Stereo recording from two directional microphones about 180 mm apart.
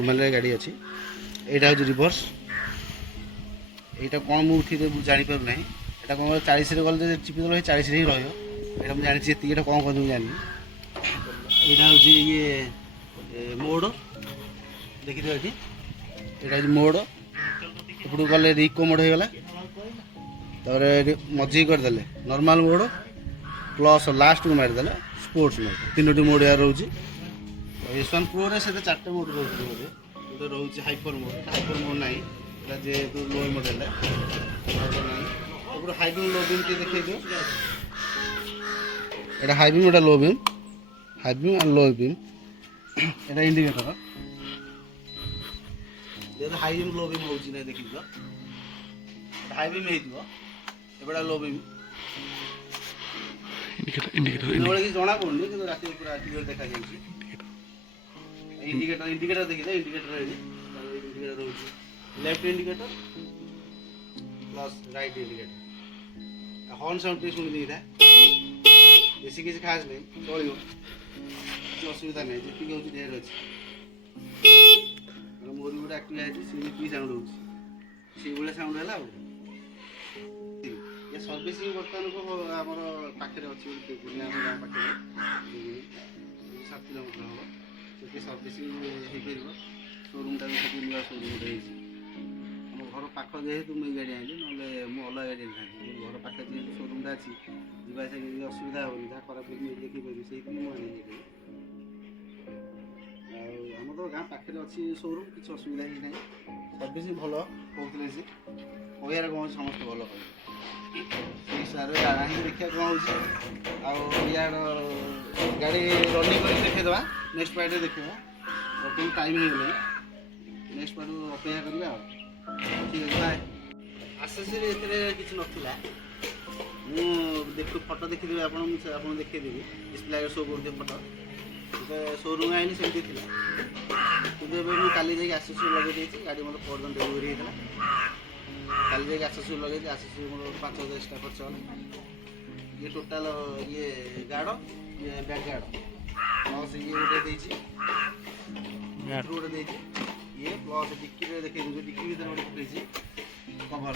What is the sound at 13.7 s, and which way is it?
Speech, 10° right (ahead or behind).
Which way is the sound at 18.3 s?
60° right (ahead or behind).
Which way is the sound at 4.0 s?
70° right (ahead or behind).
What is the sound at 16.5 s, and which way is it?
Speech, 60° right (ahead or behind).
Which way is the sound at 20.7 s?
60° right (ahead or behind).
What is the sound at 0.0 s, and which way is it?
A man's voice, 70° right (ahead or behind).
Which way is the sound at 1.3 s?
70° right (ahead or behind).